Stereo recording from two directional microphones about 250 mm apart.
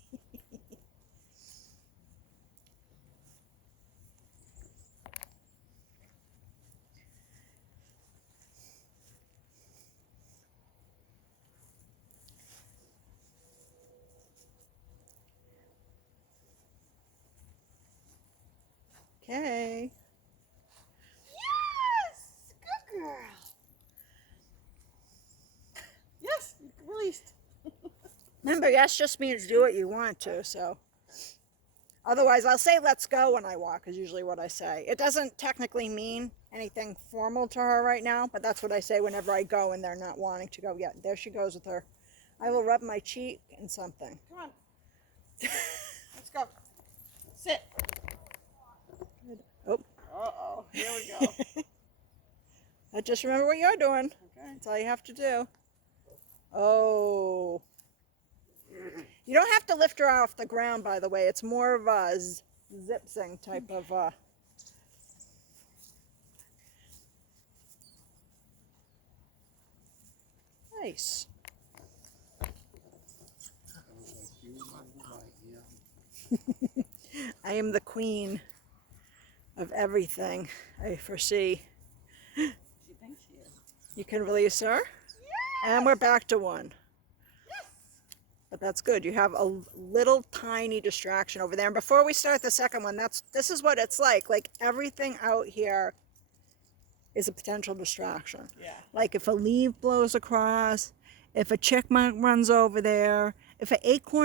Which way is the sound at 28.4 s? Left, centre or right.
Right.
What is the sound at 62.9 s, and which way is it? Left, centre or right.
Speech, right.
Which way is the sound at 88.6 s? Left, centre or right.
Right.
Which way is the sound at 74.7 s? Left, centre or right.
Right.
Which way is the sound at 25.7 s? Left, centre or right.
Centre.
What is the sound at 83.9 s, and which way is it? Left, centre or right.
Speech, right.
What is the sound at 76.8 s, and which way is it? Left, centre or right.
Speech, right.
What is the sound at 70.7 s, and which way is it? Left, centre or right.
Speech, right.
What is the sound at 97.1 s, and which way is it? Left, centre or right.
Speech, right.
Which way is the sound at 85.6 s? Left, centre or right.
Right.